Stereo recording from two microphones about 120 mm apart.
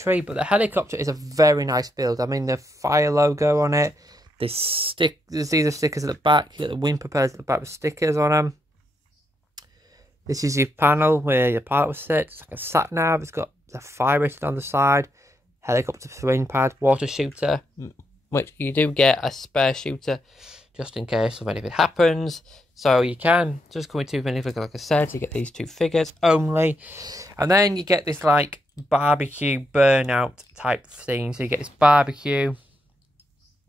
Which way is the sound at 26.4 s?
20° right (ahead or behind).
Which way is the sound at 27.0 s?
30° right (ahead or behind).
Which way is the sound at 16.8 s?
5° right (ahead or behind).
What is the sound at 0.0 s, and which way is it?
Speech, 15° right (ahead or behind).